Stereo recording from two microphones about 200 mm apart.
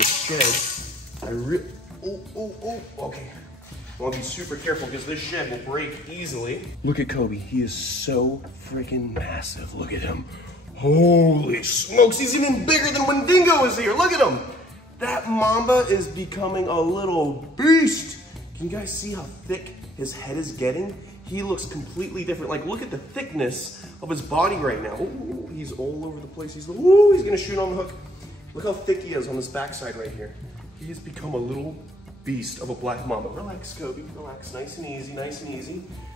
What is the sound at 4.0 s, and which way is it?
Speech, 10° left (ahead or behind).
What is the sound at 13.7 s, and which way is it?
A man's voice, centre (ahead or behind).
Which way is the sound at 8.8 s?
55° left (ahead or behind).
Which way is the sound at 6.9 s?
50° left (ahead or behind).